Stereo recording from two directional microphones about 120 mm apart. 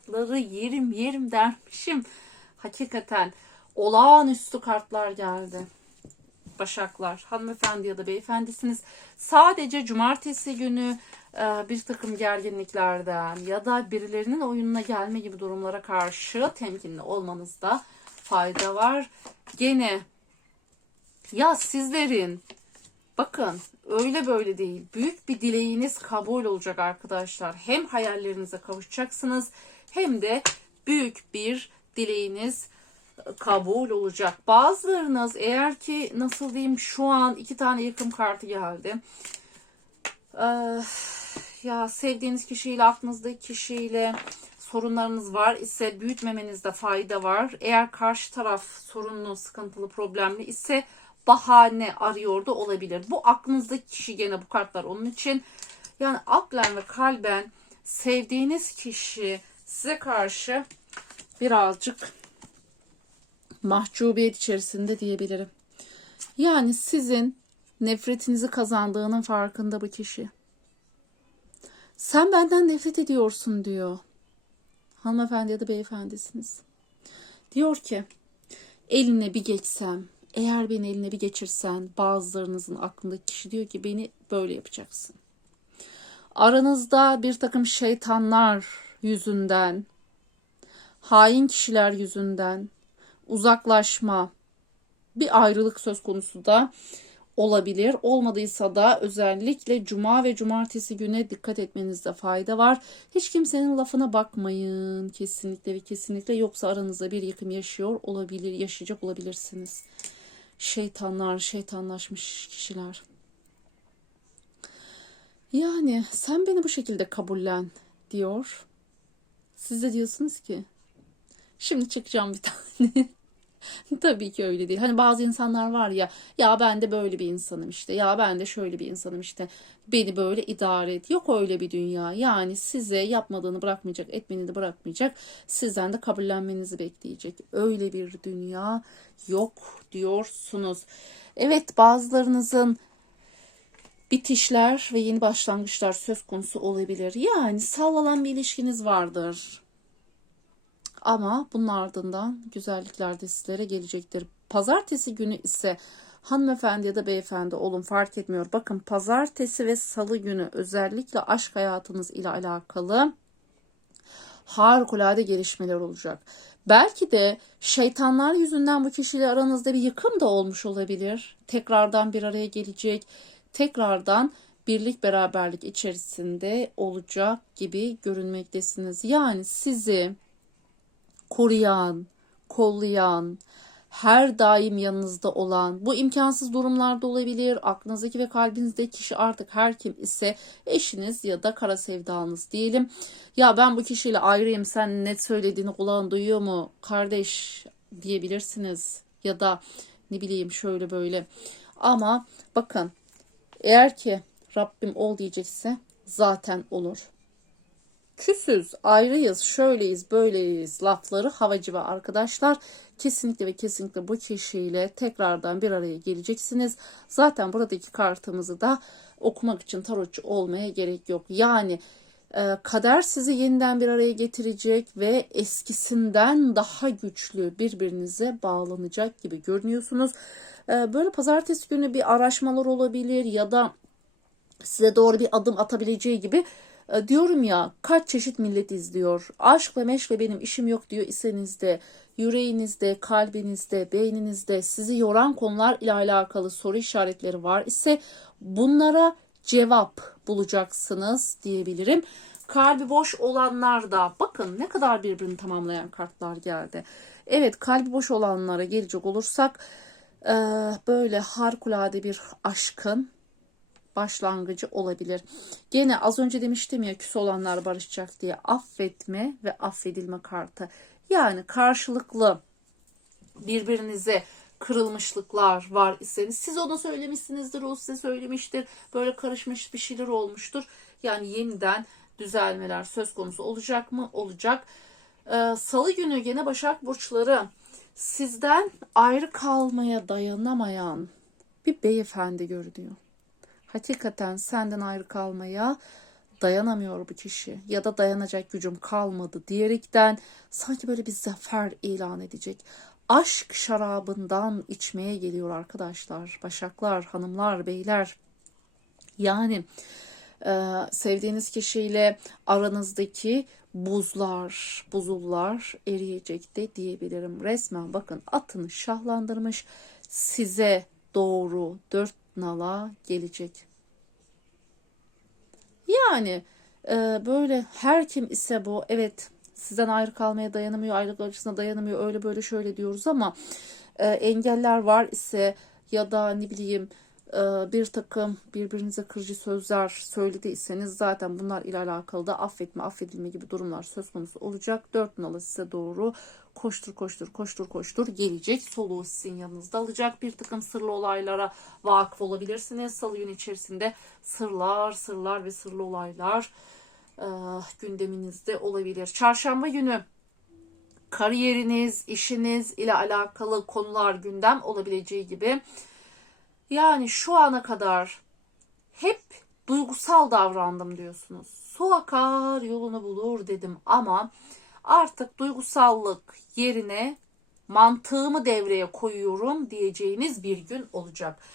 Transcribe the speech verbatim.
kartları yerim yerim dermişim. Hakikaten olağanüstü kartlar geldi. Başaklar, hanımefendi ya da beyefendisiniz. Sadece cumartesi günü bir takım gerginliklerden ya da birilerinin oyununa gelme gibi durumlara karşı temkinli olmanızda fayda var. Gene ya sizlerin bakın öyle böyle değil, büyük bir dileğiniz kabul olacak arkadaşlar. Hem hayallerinize kavuşacaksınız hem de büyük bir dileğiniz kabul olacak. Bazılarınız eğer ki nasıl diyeyim, şu an iki tane yıkım kartı geldi. Ee, ya sevdiğiniz kişiyle, aklınızdaki kişiyle sorunlarınız var ise büyütmemenizde fayda var. Eğer karşı taraf sorunlu, sıkıntılı, problemli ise bahane arıyor da olabilir. Bu aklınızdaki kişi, gene bu kartlar onun için. Yani aklen ve kalben sevdiğiniz kişi size karşı birazcık mahcubiyet içerisinde diyebilirim. Yani sizin nefretinizi kazandığının farkında bu kişi. Sen benden nefret ediyorsun diyor. Hanımefendi ya da beyefendisiniz. Diyor ki eline bir geçsem, eğer beni eline bir geçirsen, bazılarınızın aklındaki kişi diyor ki beni böyle yapacaksın. Aranızda bir takım şeytanlar yüzünden, hain kişiler yüzünden uzaklaşma, bir ayrılık söz konusu da olabilir. Olmadıysa da özellikle cuma ve cumartesi güne dikkat etmenizde fayda var. Hiç kimsenin lafına bakmayın kesinlikle ve kesinlikle, yoksa aranızda bir yıkım yaşıyor olabilir, yaşayacak olabilirsiniz. Şeytanlar, şeytanlaşmış kişiler. Yani sen beni bu şekilde kabullen diyor. Siz de diyorsunuz ki şimdi çıkacağım bir tane. Tabii ki öyle değil. Hani bazı insanlar var ya, ya ben de böyle bir insanım işte, ya ben de şöyle bir insanım işte, beni böyle idare et. Yok öyle bir dünya. Yani size yapmadığını bırakmayacak, etmeni de bırakmayacak. Sizden de kabullenmenizi bekleyecek. Öyle bir dünya yok diyorsunuz. Evet, bazılarınızın bitişler ve yeni başlangıçlar söz konusu olabilir. Yani sallanan bir ilişkiniz vardır. Ama bunun ardından güzellikler de sizlere gelecektir. Pazartesi günü ise hanımefendi ya da beyefendi olun, fark etmiyor. Bakın pazartesi ve salı günü özellikle aşk hayatınız ile alakalı harikulade gelişmeler olacak. Belki de şeytanlar yüzünden bu kişiyle aranızda bir yıkım da olmuş olabilir. Tekrardan bir araya gelecek. Tekrardan birlik beraberlik içerisinde olacak gibi görünmektesiniz. Yani sizi koruyan, kollayan, her daim yanınızda olan, bu imkansız durumlarda olabilir. Aklınızdaki ve kalbinizdeki kişi artık her kim ise eşiniz ya da kara sevdalınız diyelim. Ya ben bu kişiyle ayrıyım, sen ne söylediğini kulağın duyuyor mu kardeş diyebilirsiniz. Ya da ne bileyim şöyle böyle. Ama bakın, eğer ki Rabbim ol diyecekse zaten olur. Küsüz, ayrıyız, şöyleyiz, böyleyiz lafları havacı ve arkadaşlar. Kesinlikle ve kesinlikle bu kişiyle tekrardan bir araya geleceksiniz. Zaten buradaki kartımızı da okumak için tarotçu olmaya gerek yok. Yani e, kader sizi yeniden bir araya getirecek ve eskisinden daha güçlü birbirinize bağlanacak gibi görünüyorsunuz. E, böyle pazartesi günü bir araşmalar olabilir ya da size doğru bir adım atabileceği gibi. Diyorum ya, kaç çeşit millet izliyor. Aşkla meşkle benim işim yok diyor iseniz de, yüreğinizde, kalbinizde, beyninizde sizi yoran konular ile alakalı soru işaretleri var ise bunlara cevap bulacaksınız diyebilirim. Kalbi boş olanlar da bakın ne kadar birbirini tamamlayan kartlar geldi. Evet, kalbi boş olanlara gelecek olursak böyle harikulade bir aşkın başlangıcı olabilir. Gene az önce demiştim ya, küs olanlar barışacak diye, affetme ve affedilme kartı. Yani karşılıklı birbirinize kırılmışlıklar var iseniz, siz ona söylemişsinizdir, o size söylemiştir, böyle karışmış bir şeyler olmuştur. Yani yeniden düzelmeler söz konusu olacak mı? Olacak. Ee, Salı günü gene Başak burçları, sizden ayrı kalmaya dayanamayan bir beyefendi görünüyor. Hakikaten senden ayrı kalmaya dayanamıyor bu kişi ya da dayanacak gücüm kalmadı diyerekten sanki böyle bir zafer ilan edecek. Aşk şarabından içmeye geliyor arkadaşlar, başaklar, hanımlar, beyler. Yani e, sevdiğiniz kişiyle aranızdaki buzlar, buzullar eriyecek de diyebilirim. Resmen bakın atını şahlandırmış, size doğru dört nala gelecek. Yani e, böyle her kim ise bu, evet sizden ayrı kalmaya dayanamıyor, ayrılık acısına dayanamıyor, öyle böyle şöyle diyoruz ama e, engeller var ise ya da ne bileyim e, bir takım birbirinize kırıcı sözler söylediyseniz zaten bunlar ile alakalı da affetme, affedilme gibi durumlar söz konusu olacak. Dört nala size doğru koştur koştur koştur koştur gelecek. Soluğu sizin yanınızda alacak. Bir takım sırlı olaylara vakıf olabilirsiniz. Salı günü içerisinde sırlar, sırlar ve sırlı olaylar e, gündeminizde olabilir. Çarşamba günü kariyeriniz, işiniz ile alakalı konular gündem olabileceği gibi. Yani şu ana kadar hep duygusal davrandım diyorsunuz. Su akar yolunu bulur dedim ama artık duygusallık yerine mantığımı devreye koyuyorum diyeceğiniz bir gün olacak.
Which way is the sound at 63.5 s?
45° right (ahead or behind).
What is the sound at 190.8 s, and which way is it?
A woman's voice, 40° right (ahead or behind).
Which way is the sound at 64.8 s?
45° right (ahead or behind).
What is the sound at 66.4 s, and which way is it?
Speech, 40° right (ahead or behind).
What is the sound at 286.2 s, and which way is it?
A woman's voice, 30° right (ahead or behind).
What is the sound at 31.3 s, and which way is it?
Speech, 5° right (ahead or behind).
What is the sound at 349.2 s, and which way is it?
Speech, 25° right (ahead or behind).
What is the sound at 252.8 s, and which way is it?
Speech, 25° right (ahead or behind).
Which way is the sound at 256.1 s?
35° right (ahead or behind).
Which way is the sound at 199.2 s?
45° right (ahead or behind).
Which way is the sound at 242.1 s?
40° right (ahead or behind).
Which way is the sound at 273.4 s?
25° right (ahead or behind).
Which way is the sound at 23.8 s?
20° right (ahead or behind).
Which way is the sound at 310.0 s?
30° right (ahead or behind).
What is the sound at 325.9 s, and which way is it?
Speech, 30° right (ahead or behind).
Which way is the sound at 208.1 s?
35° right (ahead or behind).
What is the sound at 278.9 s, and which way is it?
A woman's voice, 35° right (ahead or behind).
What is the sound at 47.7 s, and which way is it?
Speech, 15° right (ahead or behind).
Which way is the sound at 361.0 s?
10° right (ahead or behind).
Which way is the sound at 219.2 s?
45° right (ahead or behind).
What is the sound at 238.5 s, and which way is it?
Speech, 25° right (ahead or behind).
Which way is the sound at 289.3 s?
30° right (ahead or behind).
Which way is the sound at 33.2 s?
20° right (ahead or behind).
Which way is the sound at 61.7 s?
85° right.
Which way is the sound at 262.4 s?
30° right (ahead or behind).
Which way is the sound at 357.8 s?
25° right (ahead or behind).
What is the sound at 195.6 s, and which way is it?
Speech, 45° right (ahead or behind).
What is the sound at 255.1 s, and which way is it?
Speech, 60° right (ahead or behind).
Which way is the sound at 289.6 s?
50° right (ahead or behind).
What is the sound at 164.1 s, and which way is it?
Speech, 35° right (ahead or behind).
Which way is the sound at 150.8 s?
35° right (ahead or behind).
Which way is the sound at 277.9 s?
20° right (ahead or behind).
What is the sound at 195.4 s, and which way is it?
A woman's voice, 30° right (ahead or behind).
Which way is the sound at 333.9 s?
25° right (ahead or behind).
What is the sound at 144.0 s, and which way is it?
Speech, 50° right (ahead or behind).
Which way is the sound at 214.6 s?
30° right (ahead or behind).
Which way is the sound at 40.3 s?
25° right (ahead or behind).